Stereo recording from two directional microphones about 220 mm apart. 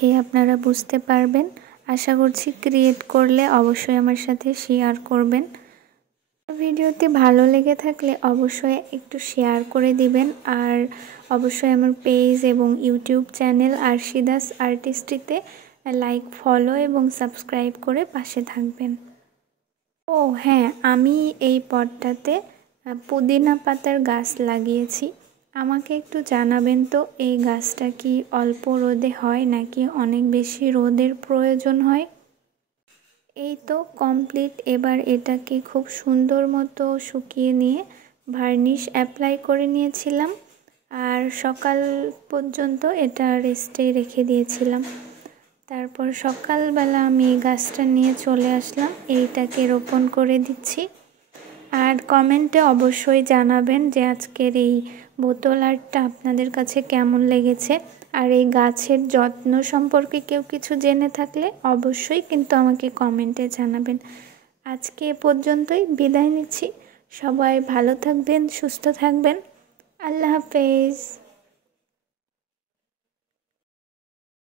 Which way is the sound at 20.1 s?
45° right (ahead or behind).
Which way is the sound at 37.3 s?
40° right (ahead or behind).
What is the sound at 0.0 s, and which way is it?
Speech, 45° right (ahead or behind).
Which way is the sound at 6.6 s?
40° right (ahead or behind).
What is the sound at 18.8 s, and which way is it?
Speech, 45° right (ahead or behind).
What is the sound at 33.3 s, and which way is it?
Speech, 40° right (ahead or behind).